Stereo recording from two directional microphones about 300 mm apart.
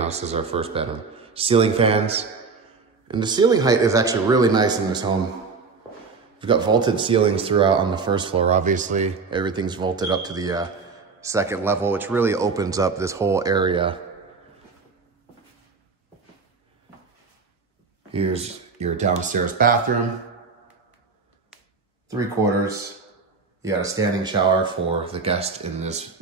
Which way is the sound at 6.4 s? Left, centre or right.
Centre.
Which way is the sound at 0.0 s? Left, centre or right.
Right.